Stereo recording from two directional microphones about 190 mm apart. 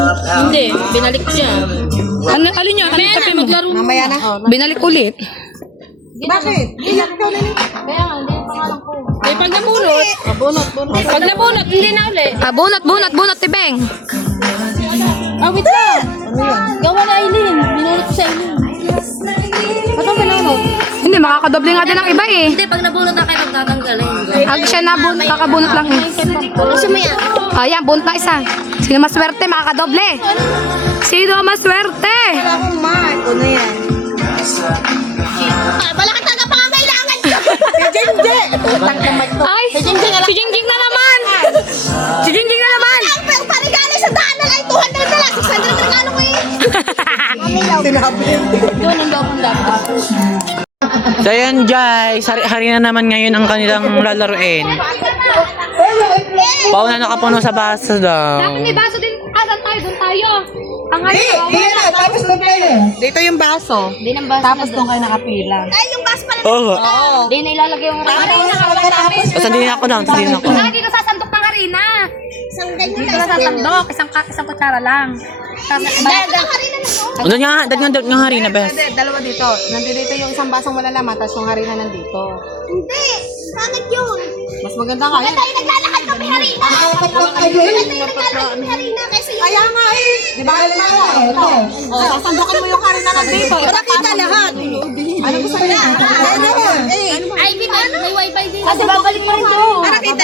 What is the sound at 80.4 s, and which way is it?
A woman's voice, 40° left (ahead or behind).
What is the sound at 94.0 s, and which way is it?
A woman's voice, 65° left (ahead or behind).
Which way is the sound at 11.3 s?
30° right (ahead or behind).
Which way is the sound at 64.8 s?
30° left (ahead or behind).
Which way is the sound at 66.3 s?
10° left (ahead or behind).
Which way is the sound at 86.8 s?
65° left (ahead or behind).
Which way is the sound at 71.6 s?
10° left (ahead or behind).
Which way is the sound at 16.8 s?
25° left (ahead or behind).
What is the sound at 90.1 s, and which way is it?
A woman's voice, 70° left (ahead or behind).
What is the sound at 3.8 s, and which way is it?
A woman's voice, 45° left (ahead or behind).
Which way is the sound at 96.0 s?
45° left (ahead or behind).